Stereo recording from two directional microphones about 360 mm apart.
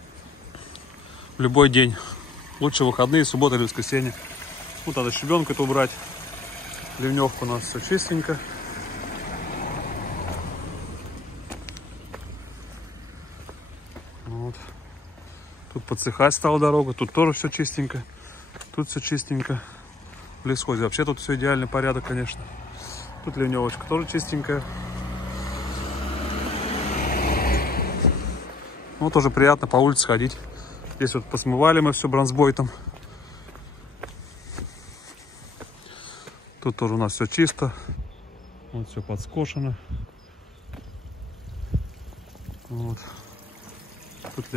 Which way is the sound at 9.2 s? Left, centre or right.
Left.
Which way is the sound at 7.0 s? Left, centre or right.
Centre.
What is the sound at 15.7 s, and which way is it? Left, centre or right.
Speech, centre.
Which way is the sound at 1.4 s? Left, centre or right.
Centre.